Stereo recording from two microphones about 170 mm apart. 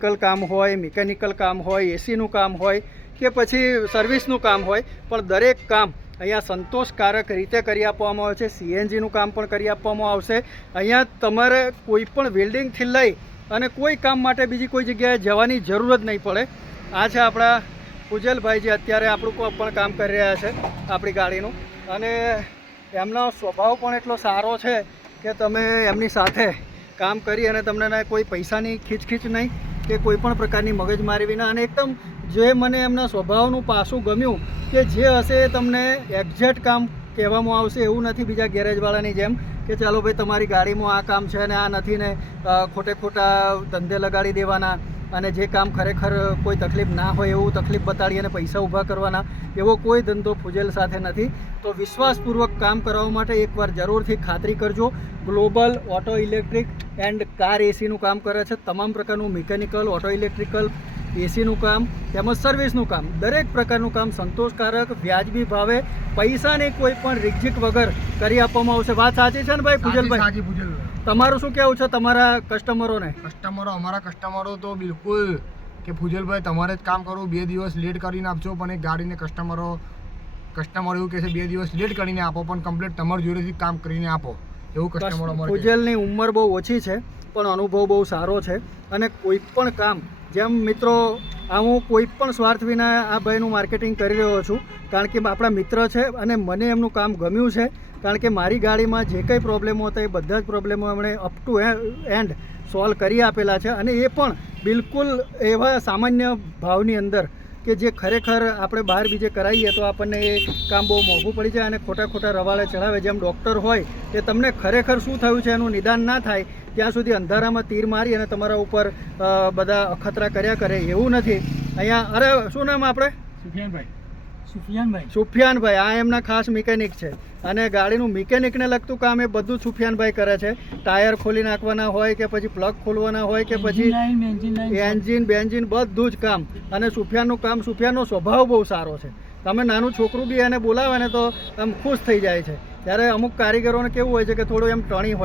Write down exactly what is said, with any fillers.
કામ હોય, મિકેનિકલ કામ હોય, એસીનું કામ હોય કે પછી સર્વિસનું કામ હોય, પણ દરેક કામ અહીંયા સંતોષકારક રીતે કરી આપવામાં આવે છે. સીએનજીનું કામ પણ કરી આપવામાં આવશે. અહીંયા તમારે કોઈ પણ વેલ્ડિંગથી લઈ અને કોઈ કામ માટે બીજી કોઈ જગ્યાએ જવાની જરૂર જ નહીં પડે. આ છે આપણા પૂજલભાઈ જે અત્યારે આપણું પણ કામ કરી રહ્યા છે આપણી ગાડીનું, અને એમનો સ્વભાવ પણ એટલો સારો છે કે તમે એમની સાથે કામ કરી અને તમને કોઈ પૈસાની ખીચખીચ નહીં કે કોઈ પણ પ્રકારની મગજમારી વિના, અને એકદમ જે મને એમના સ્વભાવનું પાસું ગમ્યું કે જે હશે એ તમને એક્ઝેક્ટ કામ કહેવામાં આવશે. એવું નથી બીજા ગેરેજવાળાની જેમ કે ચાલો ભાઈ તમારી ગાડીમાં આ કામ છે ને આ નથી ને ખોટે ખોટા ધંધે લગાડી દેવાના, અને જે કામ ખરેખર કોઈ તકલીફ ના હોય એવું તકલીફ બતાડી અને પૈસા ઊભા કરવાના, એવો કોઈ ધંધો ફુજેલ સાથે નથી. તો વિશ્વાસપૂર્વક કામ કરાવવા માટે એકવાર જરૂરથી ખાતરી કરજો. Global auto electric and car એસીનું કામ કરે છે. તમામ પ્રકારનું મિકેનિકલ, ઓટો ઇલેક્ટ્રિકલ, એસીનું કામ તેમજ સર્વિસનું કામ, દરેક પ્રકારનું કામ સંતોષકારક વ્યાજબી ભાવે પૈસાની કોઈ પણ રિકઝીક વગર કરી આપવામાં આવશે. વાત સાચી છે ને ભાઈ પૂજલભાઈ? તમારું શું કહેવું છે તમારા કસ્ટમરોને? કસ્ટમરો અમારા કસ્ટમરો તો બિલકુલ કે ફુજલભાઈ તમારે જ કામ કરવું, બે દિવસ લેટ કરીને આપજો, પણ એક ગાડીને કસ્ટમરો કસ્ટમર એવું કહે છે બે દિવસ લેટ કરીને આપો પણ કમ્પ્લીટ તમારી જોડેથી કામ કરીને આપો, એવું કસ્ટમરો અમારે. ફુજલની ઉંમર બહુ ઓછી છે પણ અનુભવ બહુ સારો છે, અને કોઈ પણ કામ જેમ મિત્રો આ હું કોઈ પણ સ્વાર્થ વિના આ ભાઈનું માર્કેટિંગ કરી રહ્યો છું, કારણ કે આપણા મિત્ર છે અને મને એમનું કામ ગમ્યું છે. કારણ કે મારી ગાડીમાં જે કંઈ પ્રોબ્લેમો હતા એ બધા જ પ્રોબ્લેમો એમણે અપ ટુ એન્ડ સોલ્વ કરી આપેલા છે, અને એ પણ બિલકુલ એવા સામાન્ય ભાવની અંદર કે જે ખરેખર આપણે બહાર બીજે કરાવીએ તો આપણને એ કામ બહુ મોંઘું પડી જાય અને ખોટા ખોટા રવાળે ચડાવે. જેમ ડૉક્ટર હોય એ તમને ખરેખર શું થયું છે એનું નિદાન ના થાય ત્યાં સુધી અંધારામાં તીર મારી અને તમારા ઉપર બધા અખતરા કર્યા કરે, એવું નથી અહીંયા. અરે શું નામ આપણે? સુફિયાનભાઈ. સુફિયાનભાઈ સુફિયાનભાઈ આ એમના ખાસ મિકેનિક છે, અને ગાડીનું મિકેનિકને લગતું કામ એ બધું સુફિયાનભાઈ કરે છે. ટાયર ખોલી નાખવાના હોય કે પછી પ્લગ ખોલવાના હોય કે પછી એન્જિન બેન્જિન બધું જ કામ, અને સુફિયાનનું કામ, સુફિયાનનો સ્વભાવ બહુ સારો છે. તમે નાનું છોકરું બી એને બોલાવે ને તો આમ ખુશ થઈ જાય છે. ત્યારે અમુક કારીગરોને કેવું હોય છે કે થોડું એમ ટણી હોય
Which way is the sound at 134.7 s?
5° left (ahead or behind).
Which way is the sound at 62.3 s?
20° left (ahead or behind).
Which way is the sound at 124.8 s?
Centre (ahead or behind).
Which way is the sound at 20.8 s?
Centre (ahead or behind).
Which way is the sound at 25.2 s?
20° left (ahead or behind).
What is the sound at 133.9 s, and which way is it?
Speech, 5° right (ahead or behind).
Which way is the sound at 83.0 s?
Centre (ahead or behind).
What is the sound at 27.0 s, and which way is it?
Speech, centre (ahead or behind).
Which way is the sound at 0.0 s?
15° left (ahead or behind).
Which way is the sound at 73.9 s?
Centre (ahead or behind).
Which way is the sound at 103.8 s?
15° left (ahead or behind).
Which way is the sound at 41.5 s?
15° left (ahead or behind).